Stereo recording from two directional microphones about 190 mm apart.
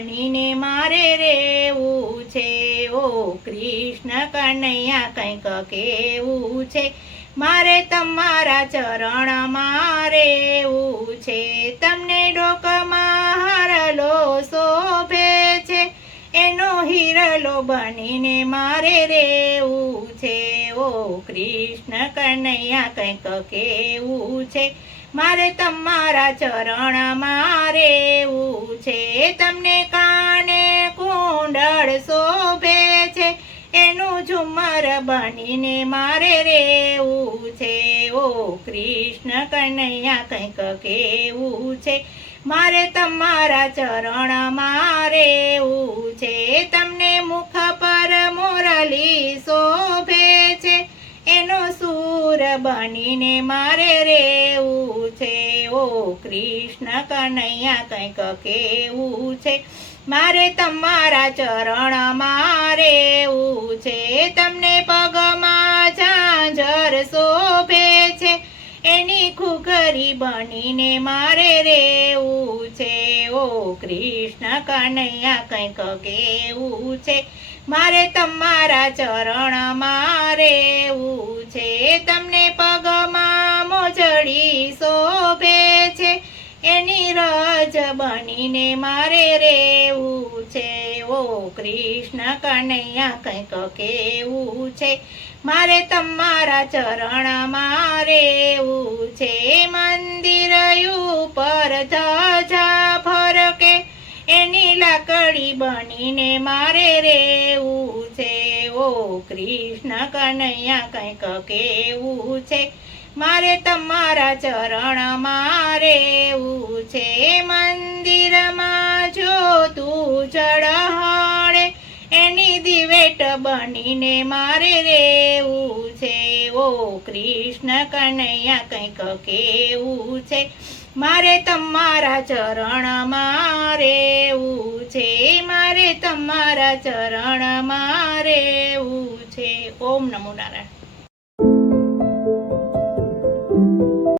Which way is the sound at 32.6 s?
15° right (ahead or behind).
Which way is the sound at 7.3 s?
5° right (ahead or behind).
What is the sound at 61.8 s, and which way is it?
Music, 10° right (ahead or behind).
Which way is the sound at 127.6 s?
10° right (ahead or behind).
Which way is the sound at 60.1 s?
10° right (ahead or behind).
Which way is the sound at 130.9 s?
15° right (ahead or behind).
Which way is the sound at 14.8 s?
10° right (ahead or behind).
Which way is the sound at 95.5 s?
15° right (ahead or behind).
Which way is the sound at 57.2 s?
10° right (ahead or behind).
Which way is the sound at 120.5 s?
15° right (ahead or behind).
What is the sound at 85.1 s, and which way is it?
Music, 15° right (ahead or behind).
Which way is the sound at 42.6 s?
10° right (ahead or behind).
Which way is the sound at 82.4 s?
15° right (ahead or behind).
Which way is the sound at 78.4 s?
10° right (ahead or behind).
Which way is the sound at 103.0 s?
10° right (ahead or behind).